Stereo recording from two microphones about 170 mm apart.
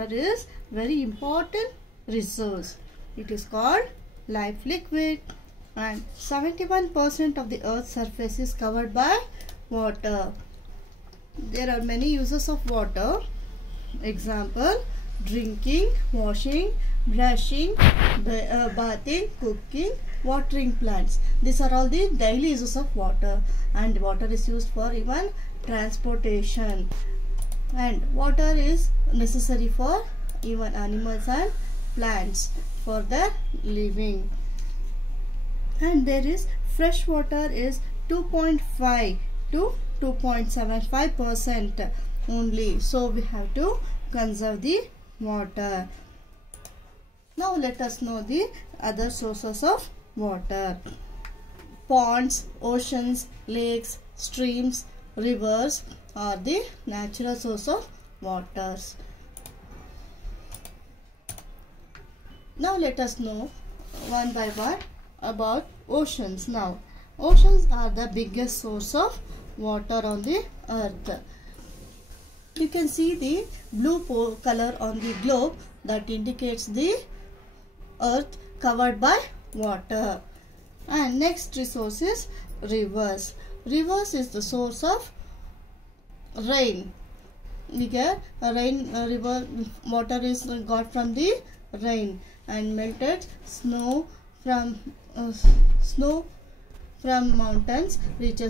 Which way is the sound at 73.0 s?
40° left (ahead or behind).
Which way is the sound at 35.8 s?
45° left (ahead or behind).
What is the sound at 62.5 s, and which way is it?
A woman's voice, 40° left (ahead or behind).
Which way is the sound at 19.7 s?
40° left (ahead or behind).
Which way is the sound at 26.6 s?
35° left (ahead or behind).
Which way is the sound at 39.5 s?
40° left (ahead or behind).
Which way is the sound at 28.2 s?
45° left (ahead or behind).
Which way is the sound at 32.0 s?
45° left (ahead or behind).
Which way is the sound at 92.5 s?
45° left (ahead or behind).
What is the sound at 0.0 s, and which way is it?
Speech, 45° left (ahead or behind).